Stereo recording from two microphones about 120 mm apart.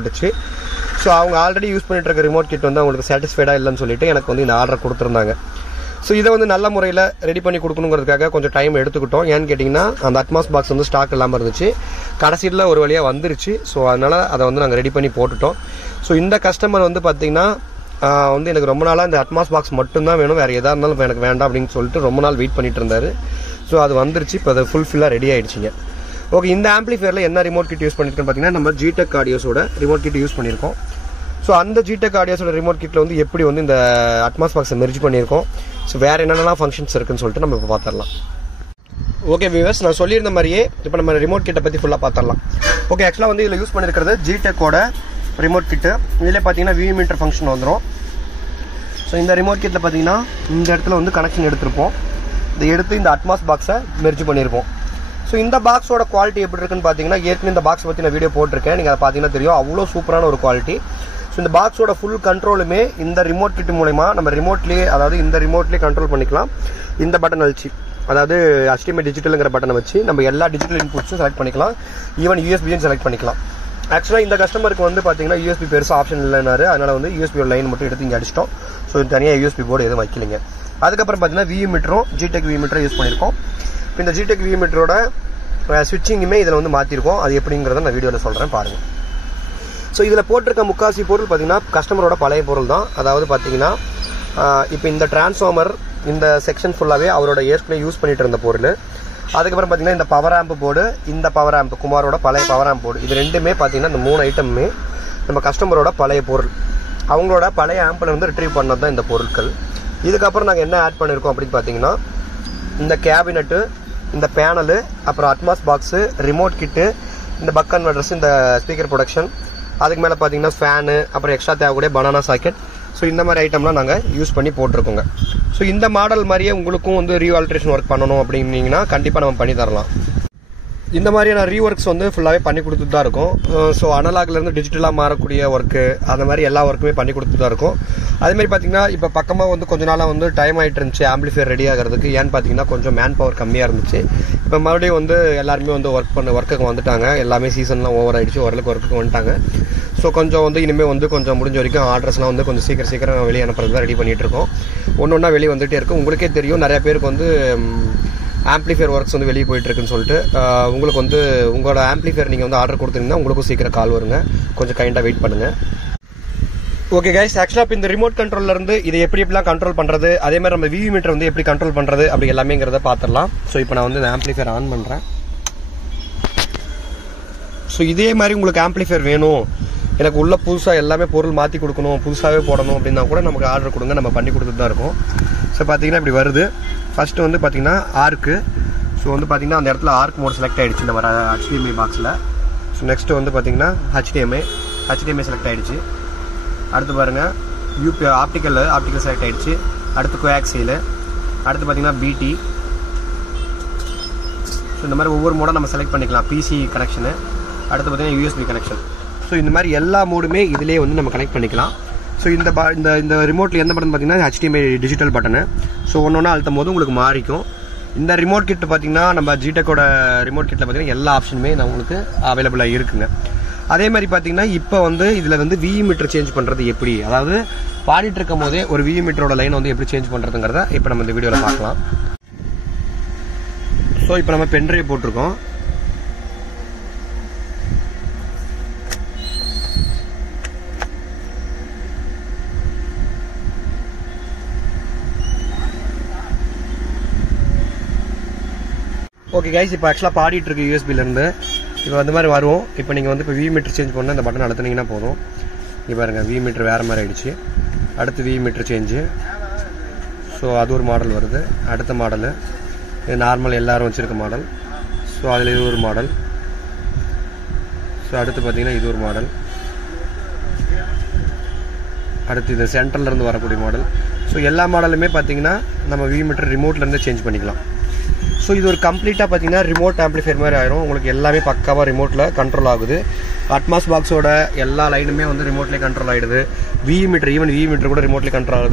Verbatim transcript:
So அவங்க already use பண்ணிட்டு இருக்க ரிமோட் கிட் வந்து அவங்களுக்கு சாட்டிஸ்ஃபைடாக இல்லைன்னு சொல்லிட்டு எனக்கு வந்து இந்த ஆர்டர் கொடுத்துருந்தாங்க. ஸோ இதை வந்து நல்ல முறையில் ரெடி பண்ணி கொடுக்கணுங்கிறதுக்காக கொஞ்சம் டைம் எடுத்துக்கிட்டோம். ஏன்னு கேட்டிங்கன்னா அந்த அட்மாஸ் பாக்ஸ் வந்து ஸ்டாக் இல்லாமல் இருந்துச்சு, கடைசியில் ஒரு வழியாக வந்துருச்சு. ஸோ அதனால் அதை வந்து நாங்கள் ரெடி பண்ணி போட்டுட்டோம். ஸோ இந்த கஸ்டமர் வந்து பார்த்திங்கன்னா வந்து எனக்கு ரொம்ப நாளாக இந்த அட்மாஸ் பாக்ஸ் மட்டும்தான் வேணும், வேறு எதாக இருந்தாலும் எனக்கு வேண்டாம் அப்படின்னு சொல்லிட்டு ரொம்ப நாள் வெயிட் பண்ணிட்டு இருந்தார். ஸோ அது வந்துருச்சு, இப்போ அது ஃபுல்ஃபில்லாக ரெடி ஆகிடுச்சிங்க. ஓகே, இந்த ஆம்பிளிஃபையரில் என்ன ரிமோட் கிட் யூஸ் பண்ணியிருக்கேன்னு பார்த்தீங்கன்னா நம்ம ஜிடெக் ஆடியோஸோட ரிமோட் கிட் யூஸ் பண்ணியிருக்கோம். ஸோ அந்த ஜிடெக் ஆடியோஸோட ரிமோட் கிட்டில் வந்து எப்படி வந்து இந்த அட்மாஸ் பாக்ஸை மெர்ஜ் பண்ணியிருக்கோம், ஸோ வேறு என்னென்னலாம் ஃபங்க்ஷன்ஸ் இருக்குன்னு சொல்லிட்டு நம்ம இப்போ பார்த்துடலாம். ஓகே வியூவர்ஸ், நான் சொல்லியிருந்த மாதிரியே இப்போ நம்ம ரிமோட் கிட்டை பற்றி ஃபுல்லாக பார்த்துடலாம். ஓகே, ஆக்சுவலாக வந்து இதில் யூஸ் பண்ணியிருக்கிறது ஜிடெக்கோட ரிமோட் கிட்டு. இதில் பார்த்தீங்கன்னா வியூ மீட்டர் ஃபங்க்ஷன் வந்துடும். ஸோ இந்த ரிமோட் கிட்டில் பார்த்தீங்கன்னா இந்த இடத்துல வந்து கனெக்ஷன் எடுத்திருப்போம், இதை எடுத்து இந்த அட்மாஸ் பாக்ஸை மெர்ஜ் பண்ணியிருப்போம். ஸோ இந்த பாக்ஸோட குவாலிட்டி எப்படி இருக்குன்னு பார்த்தீங்கன்னா ஏற்கனவே இந்த பாக்ஸ் பற்றி நான் வீடியோ போட்டிருக்கேன், நீங்கள் அதை பார்த்தீங்கன்னா தெரியும், அவ்வளோ சூப்பரான ஒரு குவாலிட்டி. ஸோ இந்த பாக்ஸோட ஃபுல் கண்ட்ரோலுமே இந்த ரிமோட் கிட் மூலமா நம்ம ரிமோட்லேயே, அதாவது இந்த ரிமோட்லேயே கண்ட்ரோல் பண்ணிக்கலாம். இந்த பட்டன் வச்சு, அதாவது H D M I டிஜிட்டலுங்கிற பட்டனை வச்சு நம்ம எல்லா டிஜிட்டல் இன்புட்ஸும் செலக்ட் பண்ணிக்கலாம், ஈவன் U S B-யும் செலக்ட் பண்ணிக்கலாம். ஆக்சுவலாக இந்த கஸ்டமருக்கு வந்து பார்த்தீங்கன்னா U S B பெருசாக ஆப்ஷன் இல்லைனாரு, அதனால் வந்து U S B லைன் மட்டும் எடுத்து இங்கே அடிச்சிட்டோம். ஸோ தனியாக U S B போர்டு எதுவும் வைக்கலிங்க. அதுக்கப்புறம் பார்த்தீங்கன்னா வியூ மீட்டரும் ஜிடெக் வியூ மீட்டரும் யூஸ் பண்ணியிருக்கோம். இப்போ இந்த ஜிடெக் வியூ மீட்டரோட ஸ்விட்சிங்குமே இதில் வந்து மாற்றிருக்கோம், அது எப்படிங்கிறத நான் வீடியோவில் சொல்கிறேன் பாருங்கள். ஸோ இதில் போட்டிருக்க முக்காசி பொருள் பார்த்தீங்கன்னா கஸ்டமரோட பழைய பொருள் தான். அதாவது பார்த்தீங்கன்னா இப்போ இந்த டிரான்ஸ்ஃபார்மர் இந்த செக்ஷன் ஃபுல்லாகவே அவரோட ஏற்கனவே யூஸ் பண்ணிட்டு இருந்த பொருள். அதுக்கப்புறம் பார்த்தீங்கன்னா இந்த பவர் ஆம்ப் போர்டு, இந்த பவர் ஆம்ப் குமாரோட பழைய பவர் ஆம்ப் போர்டு, இது ரெண்டுமே பார்த்தீங்கன்னா இந்த மூணு ஐட்டமுமே நம்ம கஸ்டமரோட பழைய பொருள், அவங்களோட பழைய ஆம்பில் வந்து ரிட்ரீவ் பண்ணது தான் இந்த பொருட்கள். இதுக்கப்புறம் நாங்கள் என்ன ஆட் பண்ணியிருக்கோம் அப்படின்னு பார்த்தீங்கன்னா இந்த கேபினெட்டு, இந்த பேனலு, அப்புறம் அட்மாஸ் பாக்ஸு, ரிமோட் கிட்டு, இந்த பக் கன்வெர்ட்டர்ஸ், இந்த ஸ்பீக்கர் ப்ரொடக்ஷன், அதுக்கு மேலே பார்த்தீங்கன்னா ஃபேனு, அப்புறம் எக்ஸ்ட்ரா தேவைக்கூடிய பனானா சாக்கெட். ஸோ இந்த மாதிரி ஐட்டம்லாம் நாங்கள் யூஸ் பண்ணி போட்டிருக்கோங்க. ஸோ இந்த மாடல் மாதிரியே உங்களுக்கும் வந்து ரீ ஆல்ட்ரேஷன் ஒர்க் பண்ணணும் அப்படின்னீங்கன்னா கண்டிப்பாக நம்ம பண்ணி தரலாம். இந்த மாதிரியான ரீ ஒர்க்ஸ் வந்து ஃபுல்லாகவே பண்ணி கொடுத்துட்டு தான் இருக்கும். ஸோ அனலாக்லேருந்து டிஜிட்டலாக மாறக்கூடிய ஒர்க்கு, அந்த மாதிரி எல்லா ஒர்க்குமே பண்ணி கொடுத்துட்டு தான் இருக்கும். அதேமாதிரி பார்த்தீங்கன்னா இப்போ பக்கமாக வந்து கொஞ்ச நாளாக வந்து டைம் ஆகிட்டு இருந்துச்சு ஆம்பிளிஃபையர் ரெடி ஆகிறதுக்கு. ஏன்னு பார்த்தீங்கன்னா கொஞ்சம் மேன் பவர் கம்மியாக இருந்துச்சு. இப்போ மறுபடியும் வந்து எல்லாருமே வந்து ஒர்க் பண்ண ஒர்க்குக்கு வந்துட்டாங்க, எல்லாமே சீசன்லாம் ஓவர் ஆகிடுச்சு, ஓரளவுக்கு ஒர்க்குக்கு வந்துட்டாங்க. ஸோ கொஞ்சம் வந்து இனிமேல் வந்து கொஞ்சம் முடிஞ்ச வரைக்கும் ஆர்டர்ஸ்லாம் வந்து கொஞ்சம் சீக்கிரம் சீக்கிரம் வெளியே அனுப்புறது தான் ரெடி பண்ணிகிட்டு இருக்கோம். ஒன்று ஒன்றா வெளியே வந்துகிட்டே இருக்கும். உங்களுக்கே தெரியும் நிறைய பேருக்கு வந்து ஆம்பிளிஃபையர் ஒர்க்ஸ் வந்து வெளியே போயிட்டுருக்குன்னு சொல்லிட்டு. உங்களுக்கு வந்து உங்களோட ஆம்பிளிஃபையர் நீங்கள் வந்து ஆர்டர் கொடுத்தீங்கன்னா உங்களுக்கும் சீக்கிரம் கால் வருங்க, கொஞ்சம் கைண்டாக வெயிட் பண்ணுங்கள். ஓகே கைஸ், ஆக்சுவலாக இப்போ இந்த ரிமோட் கண்ட்ரோல்லேருந்து இதை எப்படி எப்படிலாம் கண்ட்ரோல் பண்ணுறது, அதே மாதிரி நம்ம வியூ மீட்டர் வந்து எப்படி கண்ட்ரோல் பண்ணுறது அப்படி எல்லாமேங்கிறத பார்த்துடலாம். ஸோ இப்போ நான் வந்து இந்த ஆம்பிளிஃபையர் ஆன் பண்ணுறேன். ஸோ இதே மாதிரி உங்களுக்கு ஆம்பிளிஃபையர் வேணும், எனக்கு உள்ள புதுசாக எல்லாமே பொருள் மாற்றி கொடுக்கணும், புதுசாகவே போடணும் அப்படின்னா கூட நமக்கு ஆர்டர் கொடுங்க, நம்ம பண்ணி கொடுத்துட்டு தான் இருக்கோம். ஸோ பார்த்தீங்கன்னா இப்படி வருது. ஃபஸ்ட்டு வந்து பார்த்தீங்கன்னா ஆர்க்கு. ஸோ வந்து பார்த்தீங்கன்னா அந்த இடத்துல ஆர்க் மோட் செலக்ட் ஆகிடுச்சு நம்ம H D M I பாக்ஸில். ஸோ நெக்ஸ்ட்டு வந்து பார்த்தீங்கன்னா H D M I H D M I select ஆகிடுச்சு. அடுத்து பாருங்கள் யூபி ஆப்டிக்கல் ஆப்டிக்கல் செலக்ட் ஆகிடுச்சு. அடுத்து கோஆக்சியல், அடுத்து பார்த்தீங்கன்னா பிடி. ஸோ இந்த மாதிரி ஒவ்வொரு மோடாக நம்ம செலக்ட் பண்ணிக்கலாம். பிசி கனெக்ஷனு, அடுத்து பார்த்தீங்கன்னா U S B connection. So இந்த மாதிரி எல்லா மோடுமே இதிலே வந்து நம்ம கனெக்ட் பண்ணிக்கலாம். ஸோ இந்த இந்த இந்த ரிமோட்டில் எந்த பட்டன் பார்த்தீங்கன்னா H D M I digital button. So ஒன்று ஒன்றா அழுத்தும் போது உங்களுக்கு மாறிக்கும். இந்த ரிமோட் கிட் பார்த்தீங்கன்னா நம்ம ஜிடெக்கோட ரிமோட் கிட்டில் பார்த்தீங்கன்னா எல்லா ஆப்ஷனுமே உங்களுக்கு அவைலபிளாக இருக்குங்க. அதே மாதிரி பார்த்தீங்கன்னா இப்போ வந்து இதில் வந்து வியூ மீட்டர் சேஞ்ச் பண்ணுறது எப்படி, அதாவது பாடிட்டு இருக்கும் போதே ஒரு வியூ மீட்டரோட லைனை வந்து எப்படி சேஞ்ச் பண்ணுறதுங்கிறத இப்போ நம்ம இந்த வீடியோவில் பார்க்கலாம். ஸோ இப்போ நம்ம பென்ட்ரைவ் போட்டிருக்கோம். ஓகே கைஸ், இப்போ ஆக்சுவலாக பாடிட்டு இருக்கு U S B-லேருந்து. இப்போ அந்த மாதிரி வரும். இப்போ நீங்கள் வந்து இப்போ வியூ மீட்டர் சேஞ்ச் பண்ணால் இந்த பட்டன் அழுத்தினீங்கன்னா போதும். இங்கே பாருங்கள் வியூ மீட்டர் வேறு மாதிரி ஆகிடுச்சு. அடுத்து வியூ மீட்டர் சேஞ்சு. ஸோ அது ஒரு மாடல் வருது. அடுத்த மாடலு இது நார்மல் எல்லோரும் வச்சுருக்க மாடல். ஸோ அதில் இது ஒரு மாடல். ஸோ அடுத்து பார்த்தீங்கன்னா இது ஒரு மாடல். அடுத்து இது சென்டர்லேருந்து வரக்கூடிய மாடல். ஸோ எல்லா மாடலுமே பார்த்தீங்கன்னா நம்ம வியூ மீட்டர் ரிமோட்லேருந்து சேஞ்ச் பண்ணிக்கலாம். ஸோ இது ஒரு கம்ப்ளீட்டாக பார்த்தீங்கன்னா ரிமோட் ஆம்பிளிஃபையர் மாதிரி ஆயிரும். உங்களுக்கு எல்லாமே பக்காவாக ரிமோட்டில் கண்ட்ரோல் ஆகுது. அட்மாஸ் பாக்ஸோட எல்லா லைனுமே வந்து ரிமோட்லேயே கண்ட்ரோல் ஆகிடுது. View metre, even view metre கூட ரிமோட்லேயே கண்ட்ரோல் ஆகுது.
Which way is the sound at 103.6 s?
20° right (ahead or behind).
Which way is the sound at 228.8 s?
20° right (ahead or behind).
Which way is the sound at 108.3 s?
5° right (ahead or behind).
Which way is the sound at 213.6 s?
5° right (ahead or behind).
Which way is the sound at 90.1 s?
25° right (ahead or behind).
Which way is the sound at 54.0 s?
25° right (ahead or behind).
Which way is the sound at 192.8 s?
5° left (ahead or behind).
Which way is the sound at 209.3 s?
5° right (ahead or behind).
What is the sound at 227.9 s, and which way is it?
Speech, 10° left (ahead or behind).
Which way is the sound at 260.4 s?
Centre (ahead or behind).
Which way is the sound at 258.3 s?
Centre (ahead or behind).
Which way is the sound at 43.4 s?
20° right (ahead or behind).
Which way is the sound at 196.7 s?
25° right (ahead or behind).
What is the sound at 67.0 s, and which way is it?
A man's voice, 10° right (ahead or behind).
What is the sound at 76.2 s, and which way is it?
A man's voice, 20° right (ahead or behind).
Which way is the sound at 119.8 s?
5° right (ahead or behind).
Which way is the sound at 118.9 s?
20° right (ahead or behind).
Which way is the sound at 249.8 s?
Centre (ahead or behind).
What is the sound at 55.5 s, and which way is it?
Speech, 10° right (ahead or behind).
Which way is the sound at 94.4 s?
25° right (ahead or behind).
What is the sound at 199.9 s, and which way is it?
Speech, 25° right (ahead or behind).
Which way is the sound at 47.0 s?
10° right (ahead or behind).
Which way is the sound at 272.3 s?
5° left (ahead or behind).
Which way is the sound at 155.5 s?
10° right (ahead or behind).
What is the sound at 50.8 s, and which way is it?
Speech, 40° right (ahead or behind).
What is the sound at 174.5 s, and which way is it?
Speech, 30° left (ahead or behind).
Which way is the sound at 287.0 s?
5° left (ahead or behind).